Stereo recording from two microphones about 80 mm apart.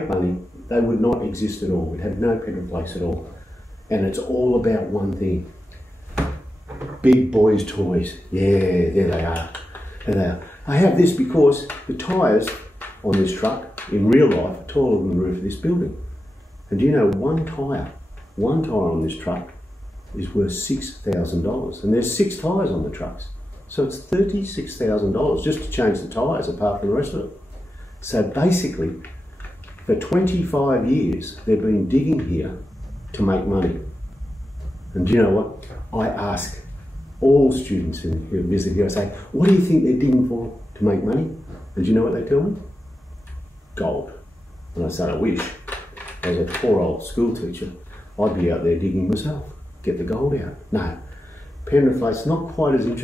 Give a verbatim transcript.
money, they would not exist at all. We'd have no Pedra Place at all. And it's all about one thing. Big boys' toys. Yeah, there they are. There they are. I have this because the tyres on this truck, in real life, are taller than the roof of this building. And do you know, one tyre, one tyre on this truck is worth six thousand dollars. And there's six tyres on the trucks. So it's thirty-six thousand dollars just to change the tyres, apart from the rest of it. So basically, for twenty-five years, they've been digging here to make money. And do you know what? I ask all students who visit here, I say, what do you think they're digging for to make money? And do you know what they tell me? Gold. And I say, I wish, as a poor old school teacher, I'd be out there digging myself, get the gold out. No, Pedra Place, not quite as interesting.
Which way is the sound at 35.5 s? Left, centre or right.
Left.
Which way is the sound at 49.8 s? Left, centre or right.
Left.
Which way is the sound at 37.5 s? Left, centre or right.
Left.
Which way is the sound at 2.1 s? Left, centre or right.
Left.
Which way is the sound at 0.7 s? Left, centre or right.
Left.